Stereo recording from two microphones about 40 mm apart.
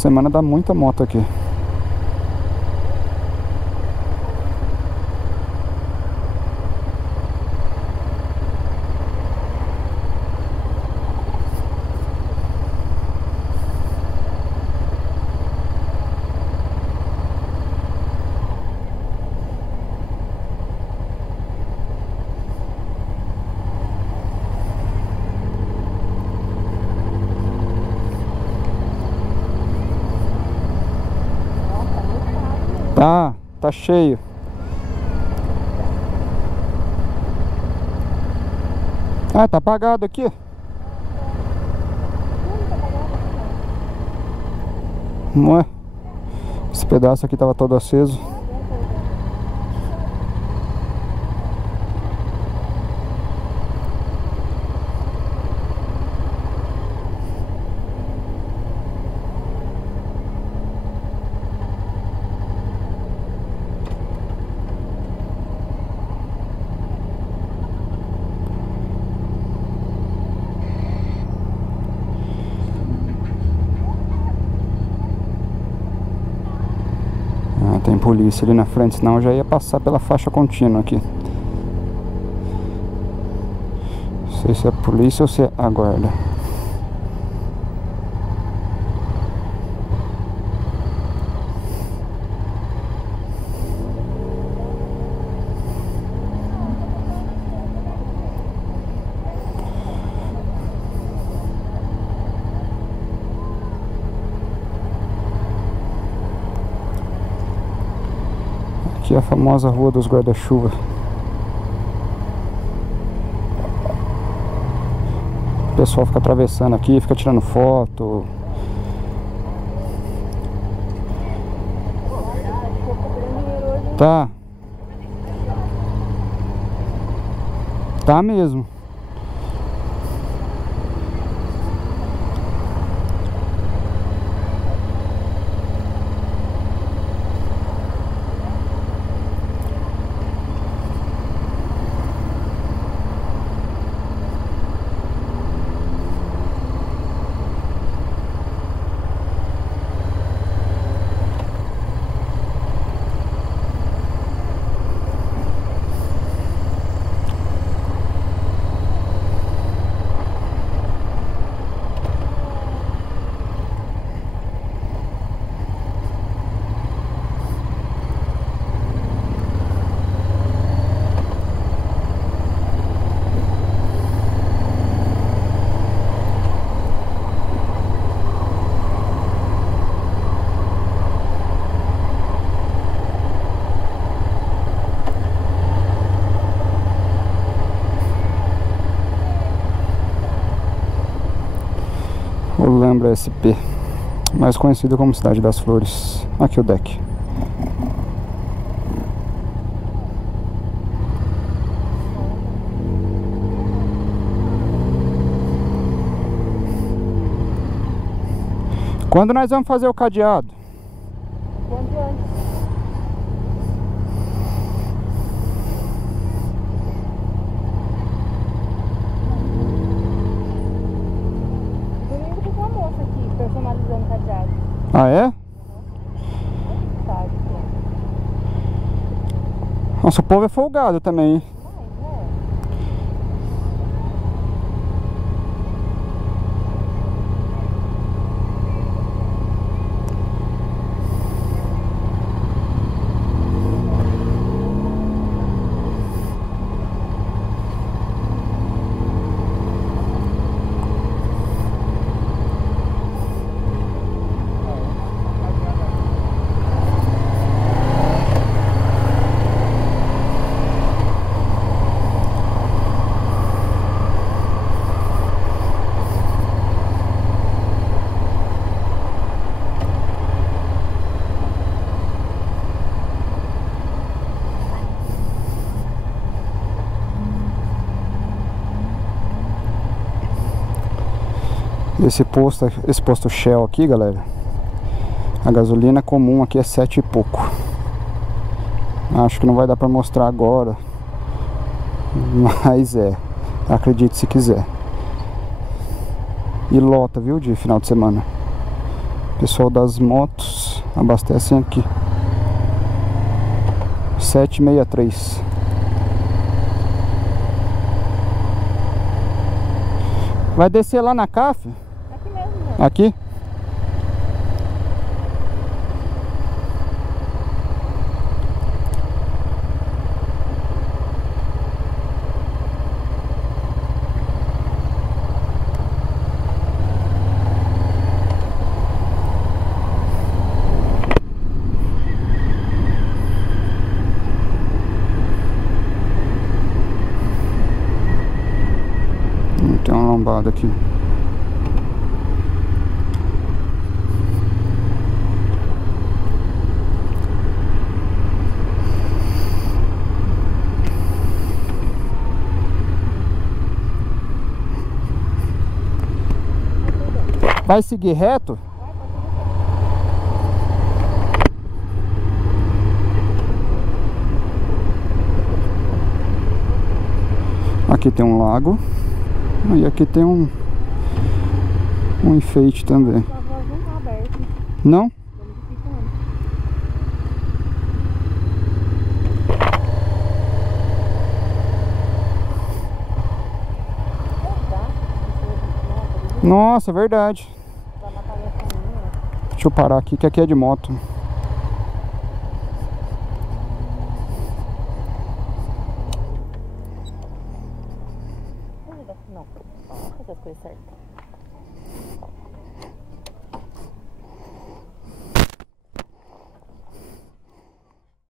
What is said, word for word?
Semana dá muita moto aqui. Ah, tá cheio. Ah, tá apagado aqui. Não é? Esse pedaço aqui tava todo aceso. Tem polícia ali na frente, senão eu já ia passar pela faixa contínua aqui. Não sei se é polícia ou se é a guarda. Aqui é a famosa rua dos guarda-chuva. O pessoal fica atravessando aqui, fica tirando foto. Tá. Tá mesmo. Olambra S P, mais conhecida como Cidade das Flores. Aqui o deck. Quando nós vamos fazer o cadeado? Kuan-kuan. Som hade de här. Ah, ja? On só povo é folgado também. Esse posto, esse posto Shell aqui, galera, a gasolina comum aqui é sete e pouco. Acho que não vai dar pra mostrar agora, mas é, acredite se quiser. E lota, viu, de final de semana. O pessoal das motos abastecem aqui. sete e sessenta e três. Vai descer lá na C A F? Aqui? Tem uma lombada aqui. Vai seguir reto? Aqui tem um lago. E aqui tem um um enfeite também. Não? Nossa, é verdade. Deixa eu parar aqui, que aqui é de moto. Não, vamos fazer as coisas certas.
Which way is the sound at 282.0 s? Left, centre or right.
Centre.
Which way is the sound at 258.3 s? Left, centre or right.
Left.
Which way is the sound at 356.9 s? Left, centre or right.
Centre.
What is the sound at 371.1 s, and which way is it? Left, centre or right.
Vehicle, centre.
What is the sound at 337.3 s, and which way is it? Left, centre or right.
Vehicle, centre.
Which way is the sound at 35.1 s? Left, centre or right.
Centre.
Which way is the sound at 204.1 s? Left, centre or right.
Centre.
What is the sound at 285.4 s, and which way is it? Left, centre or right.
Speech, centre.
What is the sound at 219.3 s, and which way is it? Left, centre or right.
Vehicle, centre.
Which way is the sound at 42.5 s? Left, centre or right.
Centre.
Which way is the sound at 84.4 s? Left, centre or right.
Centre.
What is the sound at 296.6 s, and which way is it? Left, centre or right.
Speech, centre.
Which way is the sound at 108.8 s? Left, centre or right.
Centre.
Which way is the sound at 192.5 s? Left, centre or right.
Centre.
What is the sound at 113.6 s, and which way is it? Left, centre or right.
Boat, left.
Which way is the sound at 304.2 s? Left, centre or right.
Centre.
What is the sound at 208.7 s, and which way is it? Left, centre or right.
Speech, centre.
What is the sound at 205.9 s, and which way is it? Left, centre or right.
Vehicle, right.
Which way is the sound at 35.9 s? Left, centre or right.
Centre.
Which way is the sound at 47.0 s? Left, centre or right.
Centre.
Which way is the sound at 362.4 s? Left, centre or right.
Centre.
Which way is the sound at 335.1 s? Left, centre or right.
Centre.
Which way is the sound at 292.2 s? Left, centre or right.
Centre.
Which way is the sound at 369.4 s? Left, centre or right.
Centre.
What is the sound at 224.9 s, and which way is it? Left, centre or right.
Speech, centre.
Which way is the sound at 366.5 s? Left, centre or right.
Centre.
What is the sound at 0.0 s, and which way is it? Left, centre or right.
Speech, centre.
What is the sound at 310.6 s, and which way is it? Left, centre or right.
Speech, centre.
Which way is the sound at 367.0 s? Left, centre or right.
Centre.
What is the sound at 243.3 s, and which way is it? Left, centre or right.
Vehicle, centre.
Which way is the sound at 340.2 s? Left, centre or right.
Centre.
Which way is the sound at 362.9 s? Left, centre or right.
Centre.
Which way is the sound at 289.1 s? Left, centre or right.
Centre.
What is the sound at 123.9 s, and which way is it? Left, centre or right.
Speech, centre.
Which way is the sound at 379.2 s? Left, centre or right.
Centre.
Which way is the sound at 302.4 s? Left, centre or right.
Left.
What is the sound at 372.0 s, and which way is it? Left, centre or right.
Speech, centre.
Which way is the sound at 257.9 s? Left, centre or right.
Centre.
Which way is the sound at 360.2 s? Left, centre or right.
Centre.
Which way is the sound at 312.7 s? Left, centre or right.
Centre.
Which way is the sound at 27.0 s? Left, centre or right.
Centre.